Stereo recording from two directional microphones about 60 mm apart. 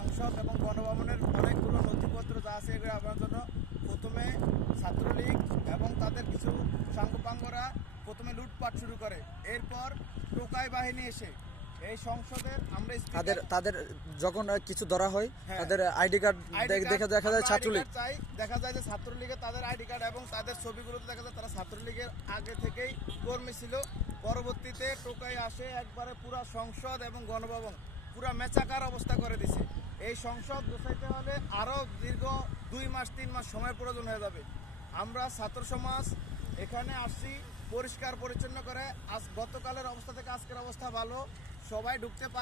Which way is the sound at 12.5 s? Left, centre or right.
Left.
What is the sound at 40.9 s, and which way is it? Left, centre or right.
Speech, left.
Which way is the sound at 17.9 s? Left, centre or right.
Left.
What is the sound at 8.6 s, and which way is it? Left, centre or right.
Speech, left.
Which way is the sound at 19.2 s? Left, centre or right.
Left.